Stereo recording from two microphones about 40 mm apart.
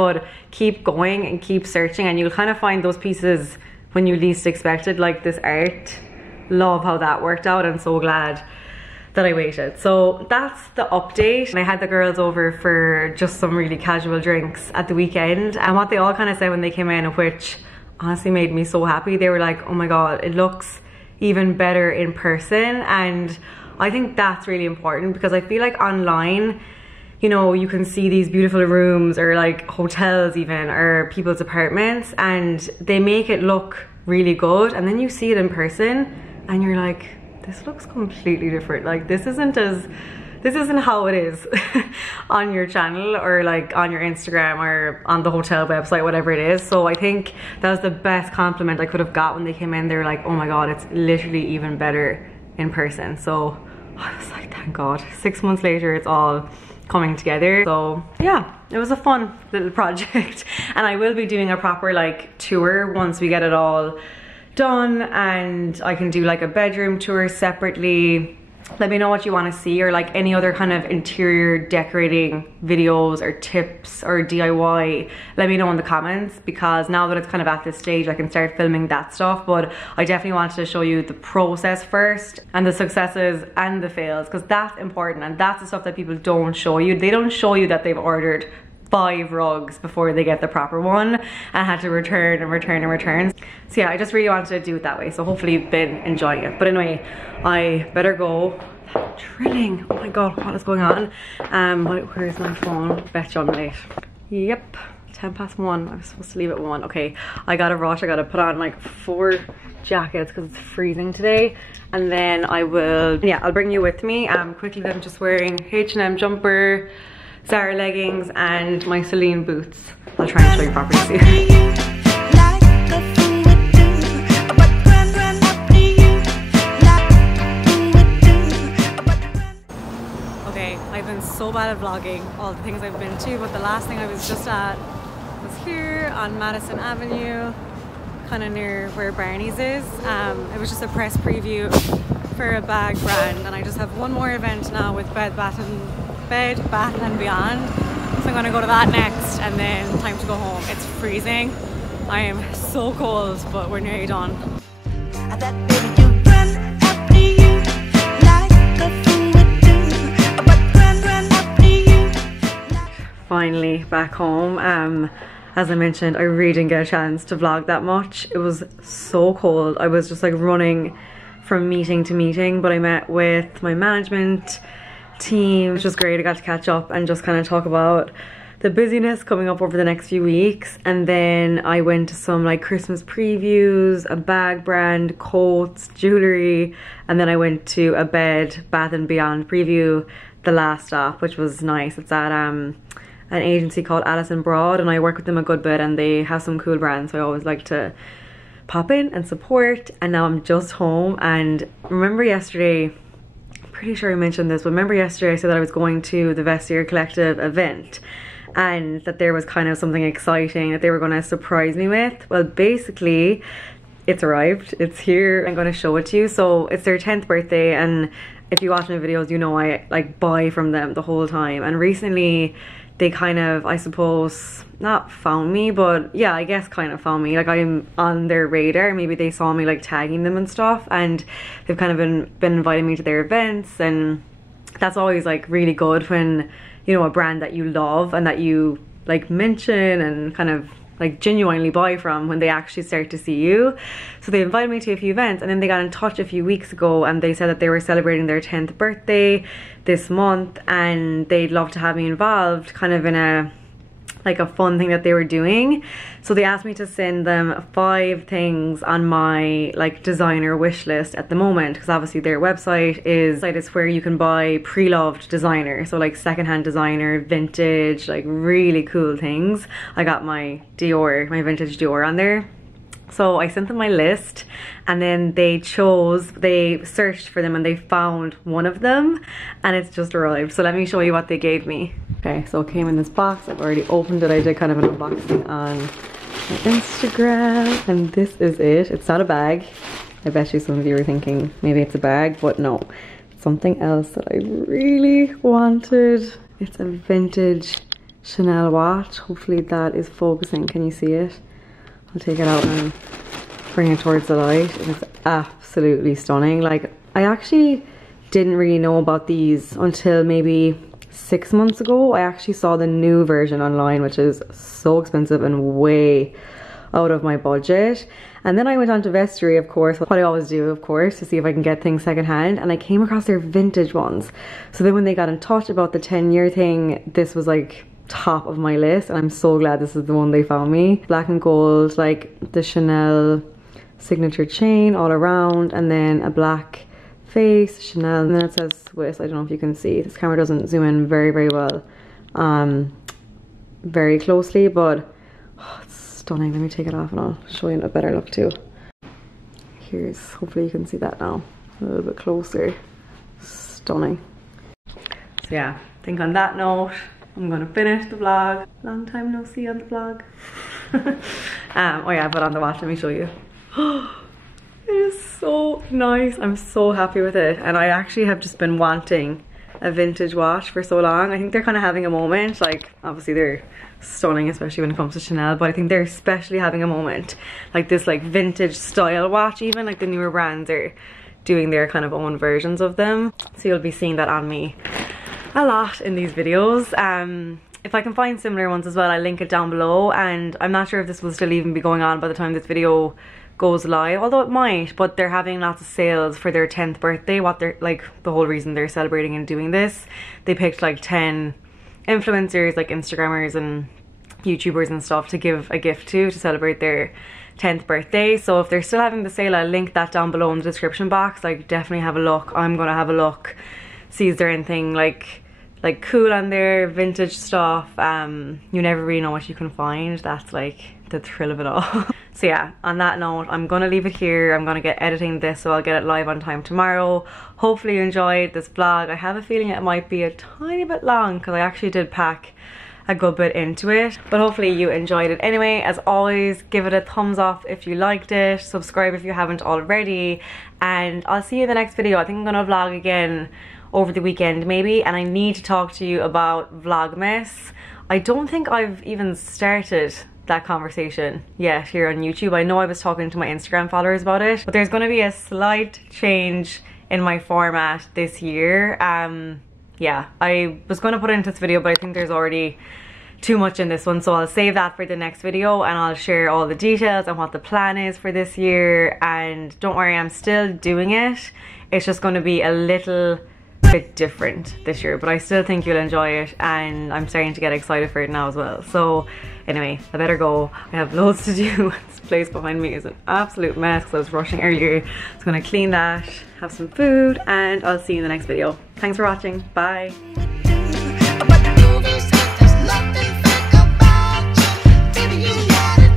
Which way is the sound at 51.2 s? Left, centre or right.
Right.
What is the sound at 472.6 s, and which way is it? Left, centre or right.
Speech, centre.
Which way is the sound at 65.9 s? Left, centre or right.
Centre.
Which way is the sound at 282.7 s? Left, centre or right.
Left.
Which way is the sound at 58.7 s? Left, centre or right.
Centre.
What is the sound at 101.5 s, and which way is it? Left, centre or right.
Speech, centre.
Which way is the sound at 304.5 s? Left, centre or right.
Centre.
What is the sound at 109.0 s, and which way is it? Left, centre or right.
Speech, left.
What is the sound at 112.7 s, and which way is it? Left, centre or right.
Speech, centre.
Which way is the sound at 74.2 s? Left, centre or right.
Centre.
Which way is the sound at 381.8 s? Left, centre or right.
Centre.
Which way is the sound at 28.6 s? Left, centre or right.
Left.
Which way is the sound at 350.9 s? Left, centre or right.
Left.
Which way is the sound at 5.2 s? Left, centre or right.
Right.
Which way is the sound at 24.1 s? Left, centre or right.
Centre.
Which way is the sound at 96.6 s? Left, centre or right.
Centre.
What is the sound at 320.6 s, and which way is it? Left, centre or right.
Speech, centre.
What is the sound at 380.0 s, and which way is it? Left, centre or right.
Speech, left.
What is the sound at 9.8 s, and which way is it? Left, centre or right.
A woman's voice, centre.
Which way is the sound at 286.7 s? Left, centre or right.
Left.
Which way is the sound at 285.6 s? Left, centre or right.
Left.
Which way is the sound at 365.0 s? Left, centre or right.
Left.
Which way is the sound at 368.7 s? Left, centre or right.
Centre.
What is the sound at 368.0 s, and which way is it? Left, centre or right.
Speech, left.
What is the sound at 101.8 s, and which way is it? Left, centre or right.
Speech, left.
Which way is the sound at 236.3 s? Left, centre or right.
Centre.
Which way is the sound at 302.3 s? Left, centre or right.
Left.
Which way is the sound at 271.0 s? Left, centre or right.
Centre.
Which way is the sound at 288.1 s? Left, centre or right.
Centre.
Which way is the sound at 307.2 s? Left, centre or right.
Centre.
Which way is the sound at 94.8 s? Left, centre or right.
Centre.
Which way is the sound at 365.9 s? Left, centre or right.
Centre.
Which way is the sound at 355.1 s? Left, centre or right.
Left.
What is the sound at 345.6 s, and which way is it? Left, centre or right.
Gasp, centre.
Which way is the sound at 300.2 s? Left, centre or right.
Centre.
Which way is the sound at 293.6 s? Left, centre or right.
Centre.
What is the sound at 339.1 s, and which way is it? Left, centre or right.
Speech, centre.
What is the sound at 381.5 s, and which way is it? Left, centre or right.
A woman's voice, left.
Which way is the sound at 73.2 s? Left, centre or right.
Left.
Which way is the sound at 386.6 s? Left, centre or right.
Centre.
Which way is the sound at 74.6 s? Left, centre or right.
Centre.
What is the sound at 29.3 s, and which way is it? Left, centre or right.
Speech, centre.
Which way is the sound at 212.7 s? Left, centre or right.
Centre.